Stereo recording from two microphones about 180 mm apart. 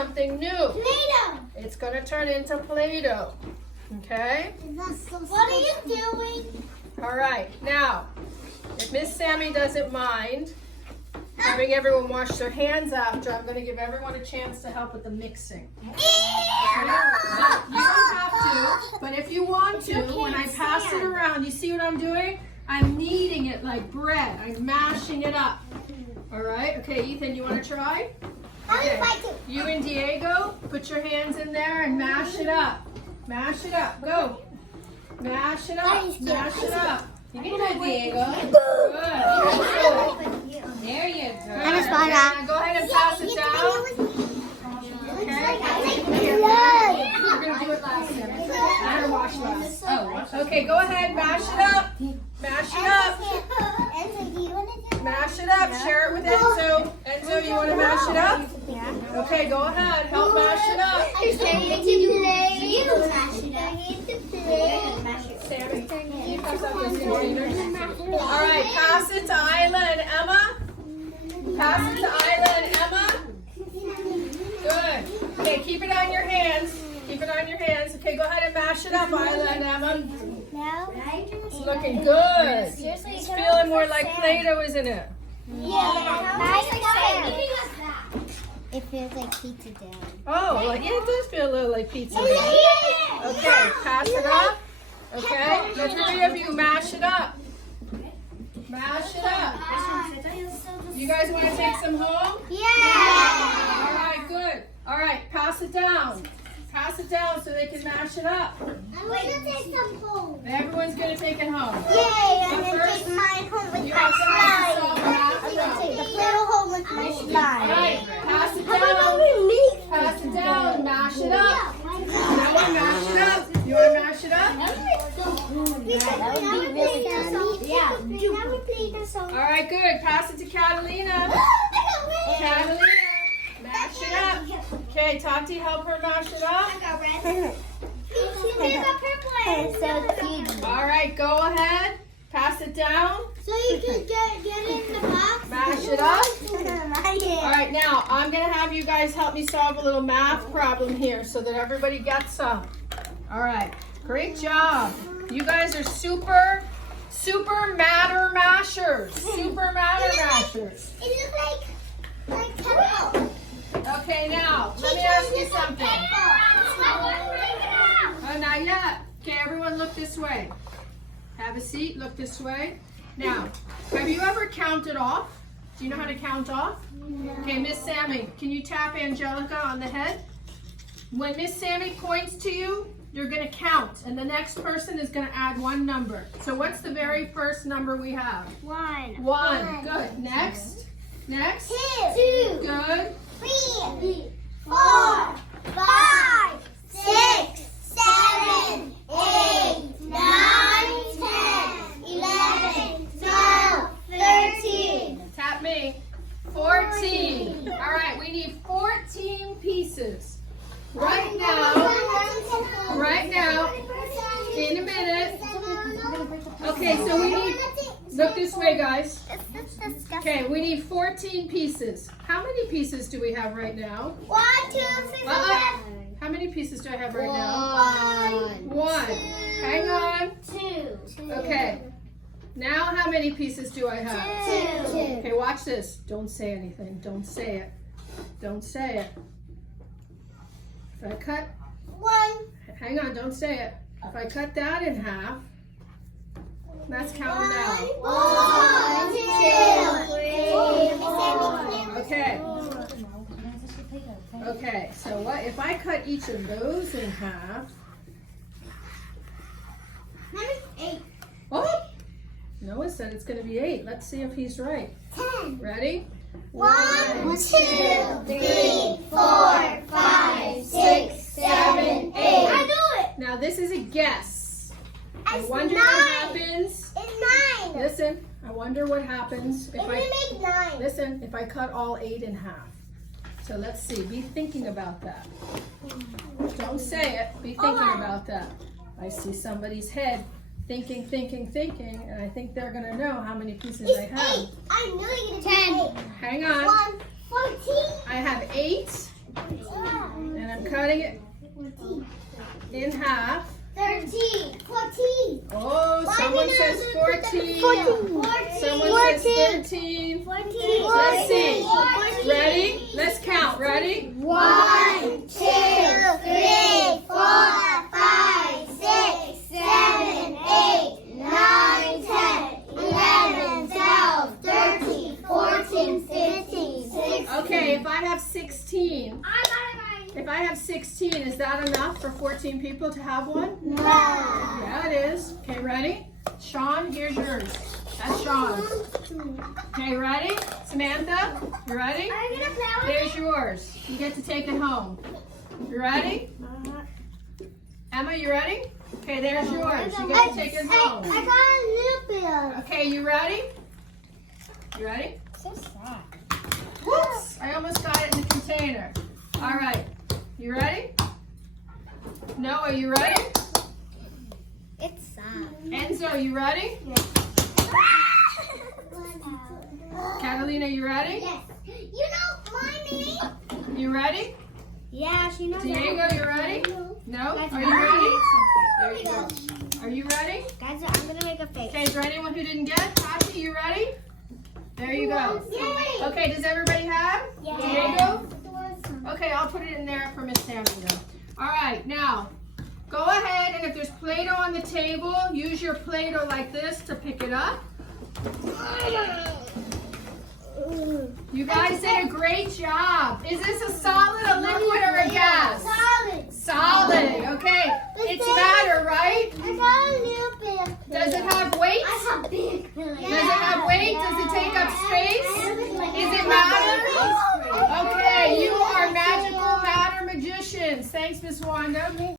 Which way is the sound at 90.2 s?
5° left (ahead or behind).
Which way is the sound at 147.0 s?
20° right (ahead or behind).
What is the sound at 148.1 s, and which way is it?
A woman's voice, 30° left (ahead or behind).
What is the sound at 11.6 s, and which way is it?
A woman's voice, centre (ahead or behind).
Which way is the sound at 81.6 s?
20° left (ahead or behind).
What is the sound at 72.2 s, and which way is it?
Clapping, 30° left (ahead or behind).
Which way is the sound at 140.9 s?
40° left (ahead or behind).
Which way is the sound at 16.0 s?
5° left (ahead or behind).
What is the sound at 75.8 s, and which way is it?
A woman's voice, 5° left (ahead or behind).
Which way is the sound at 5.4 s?
30° right (ahead or behind).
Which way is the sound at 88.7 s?
Centre (ahead or behind).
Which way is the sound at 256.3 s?
20° right (ahead or behind).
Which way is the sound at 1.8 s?
5° left (ahead or behind).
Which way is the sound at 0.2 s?
Centre (ahead or behind).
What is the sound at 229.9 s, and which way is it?
Child singing, centre (ahead or behind).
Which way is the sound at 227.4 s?
20° left (ahead or behind).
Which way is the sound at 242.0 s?
20° right (ahead or behind).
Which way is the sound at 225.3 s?
Centre (ahead or behind).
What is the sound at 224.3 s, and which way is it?
Child singing, 20° right (ahead or behind).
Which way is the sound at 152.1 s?
5° left (ahead or behind).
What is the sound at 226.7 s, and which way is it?
A woman's voice, centre (ahead or behind).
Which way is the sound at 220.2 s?
Centre (ahead or behind).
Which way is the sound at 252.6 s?
20° right (ahead or behind).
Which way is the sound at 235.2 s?
Centre (ahead or behind).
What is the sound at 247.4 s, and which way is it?
Speech, 25° right (ahead or behind).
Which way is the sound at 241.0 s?
Centre (ahead or behind).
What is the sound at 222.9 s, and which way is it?
A woman's voice, centre (ahead or behind).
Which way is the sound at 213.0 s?
Centre (ahead or behind).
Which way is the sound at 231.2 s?
Centre (ahead or behind).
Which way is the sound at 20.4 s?
10° left (ahead or behind).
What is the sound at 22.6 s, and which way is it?
Child singing, 10° left (ahead or behind).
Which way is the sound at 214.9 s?
Centre (ahead or behind).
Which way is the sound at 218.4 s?
Centre (ahead or behind).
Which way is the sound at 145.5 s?
Centre (ahead or behind).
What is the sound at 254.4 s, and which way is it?
A woman's voice, centre (ahead or behind).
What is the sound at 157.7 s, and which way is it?
Speech, centre (ahead or behind).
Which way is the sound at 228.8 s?
Centre (ahead or behind).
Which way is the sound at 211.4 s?
15° left (ahead or behind).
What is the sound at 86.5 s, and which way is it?
A child's voice, centre (ahead or behind).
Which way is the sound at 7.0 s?
Centre (ahead or behind).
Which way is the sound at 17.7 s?
15° right (ahead or behind).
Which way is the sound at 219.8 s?
15° left (ahead or behind).